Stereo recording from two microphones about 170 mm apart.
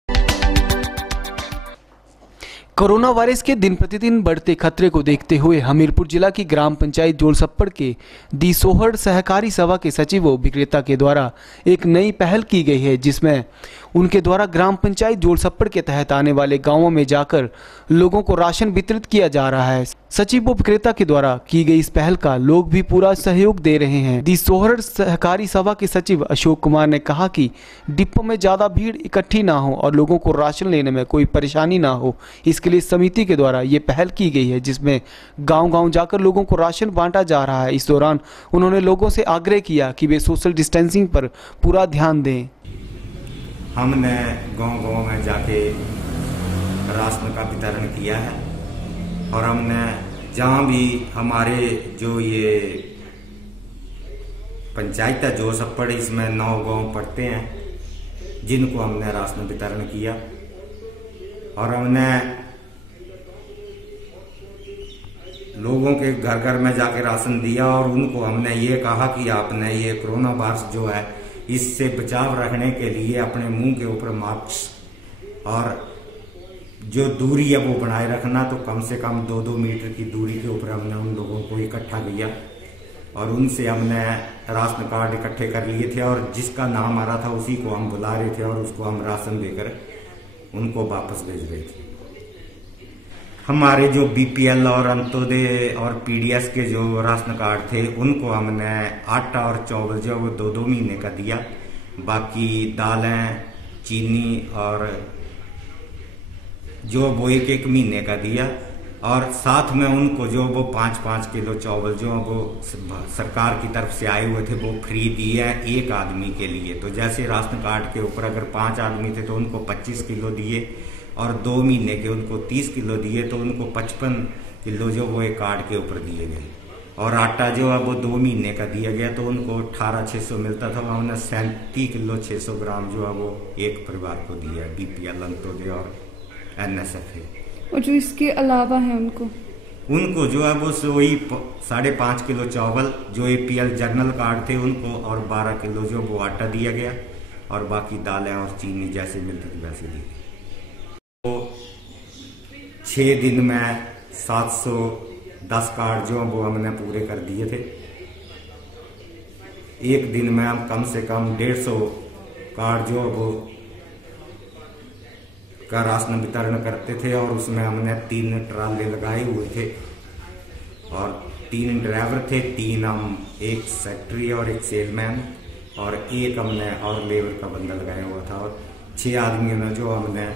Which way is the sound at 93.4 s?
15° right (ahead or behind).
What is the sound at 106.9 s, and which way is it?
A man's voice, 15° right (ahead or behind).